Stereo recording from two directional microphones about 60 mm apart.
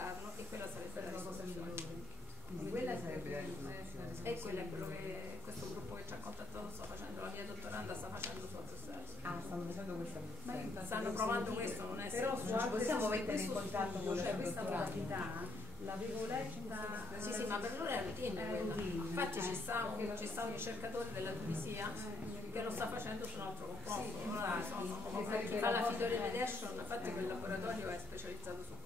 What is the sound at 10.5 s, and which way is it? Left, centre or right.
A woman's voice, right.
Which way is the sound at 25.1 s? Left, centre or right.
Right.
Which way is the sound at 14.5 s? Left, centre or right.
Right.